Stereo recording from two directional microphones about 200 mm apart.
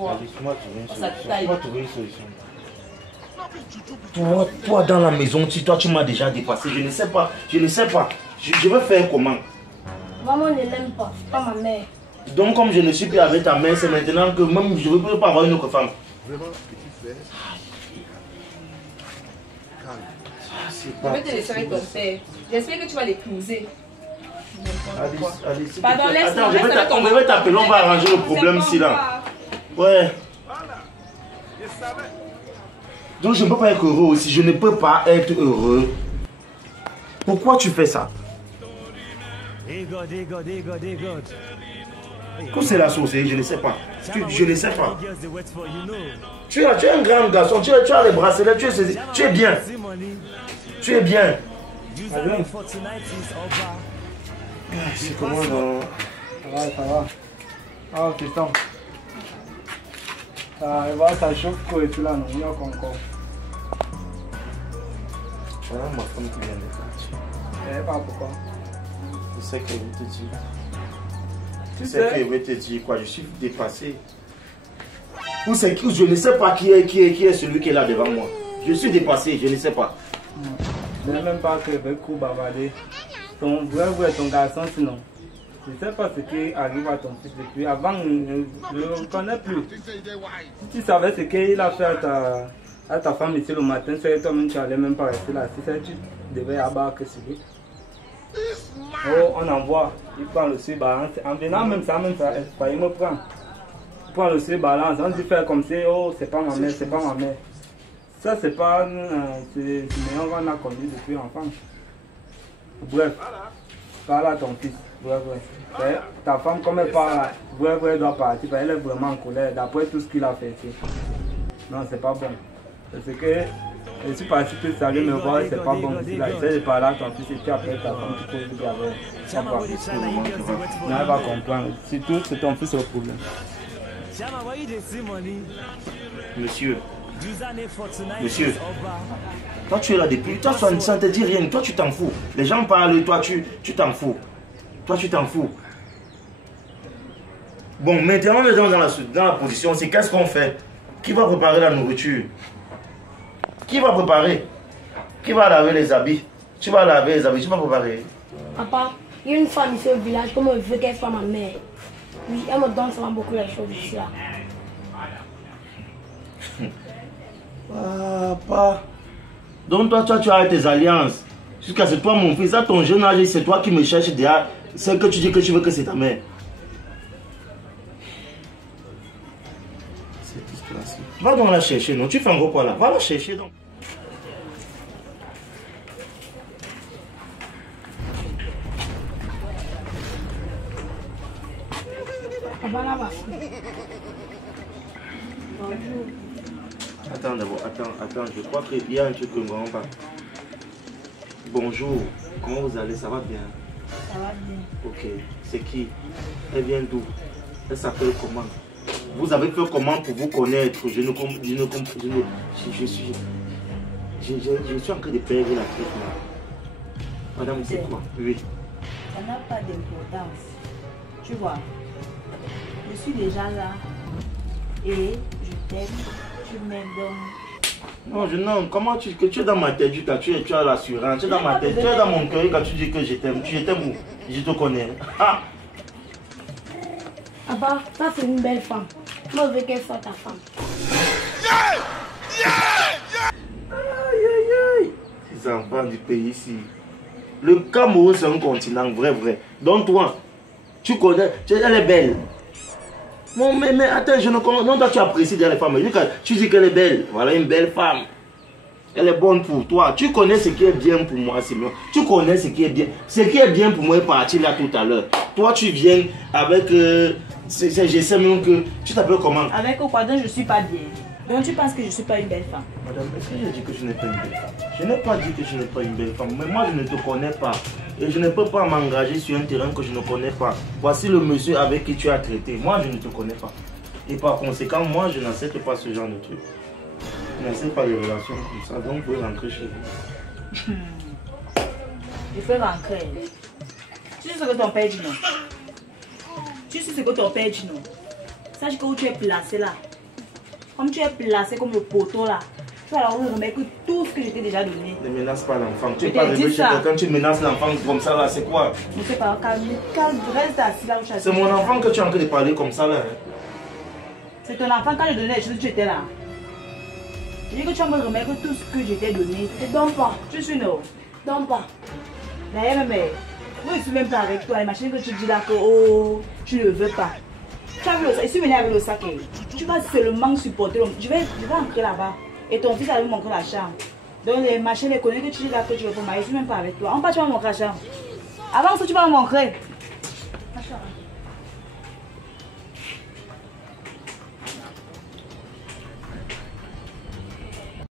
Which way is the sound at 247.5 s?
5° left (ahead or behind).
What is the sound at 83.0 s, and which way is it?
Speech, centre (ahead or behind).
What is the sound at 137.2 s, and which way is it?
A man's voice, centre (ahead or behind).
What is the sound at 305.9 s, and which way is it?
A man's voice, 10° right (ahead or behind).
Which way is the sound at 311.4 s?
5° right (ahead or behind).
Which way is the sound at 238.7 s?
10° right (ahead or behind).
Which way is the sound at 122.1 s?
10° left (ahead or behind).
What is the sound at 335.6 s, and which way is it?
Speech, centre (ahead or behind).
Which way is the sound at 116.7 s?
Centre (ahead or behind).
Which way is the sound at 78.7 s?
35° right (ahead or behind).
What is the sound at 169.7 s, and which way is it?
Speech, 10° right (ahead or behind).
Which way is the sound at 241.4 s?
Centre (ahead or behind).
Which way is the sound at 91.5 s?
Centre (ahead or behind).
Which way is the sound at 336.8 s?
20° right (ahead or behind).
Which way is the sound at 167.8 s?
20° right (ahead or behind).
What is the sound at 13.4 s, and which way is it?
A man's voice, 5° right (ahead or behind).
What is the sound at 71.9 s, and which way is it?
Speech, 15° right (ahead or behind).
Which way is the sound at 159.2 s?
15° right (ahead or behind).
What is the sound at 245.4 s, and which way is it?
A man's voice, 5° right (ahead or behind).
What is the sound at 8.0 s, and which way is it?
Speech, 10° right (ahead or behind).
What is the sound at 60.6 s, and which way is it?
A man's voice, 10° right (ahead or behind).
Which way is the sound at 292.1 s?
Centre (ahead or behind).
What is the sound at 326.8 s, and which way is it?
A woman's voice, centre (ahead or behind).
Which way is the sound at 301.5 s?
Centre (ahead or behind).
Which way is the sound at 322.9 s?
Centre (ahead or behind).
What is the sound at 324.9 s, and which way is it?
Speech, centre (ahead or behind).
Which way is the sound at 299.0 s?
60° right (ahead or behind).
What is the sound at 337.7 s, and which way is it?
A man's voice, centre (ahead or behind).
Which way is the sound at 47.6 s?
15° right (ahead or behind).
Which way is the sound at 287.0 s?
Centre (ahead or behind).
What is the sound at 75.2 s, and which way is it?
Music, centre (ahead or behind).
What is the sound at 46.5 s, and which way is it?
Speech, 45° right (ahead or behind).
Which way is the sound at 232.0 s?
5° left (ahead or behind).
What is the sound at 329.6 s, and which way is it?
A woman's voice, 20° right (ahead or behind).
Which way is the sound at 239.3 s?
Centre (ahead or behind).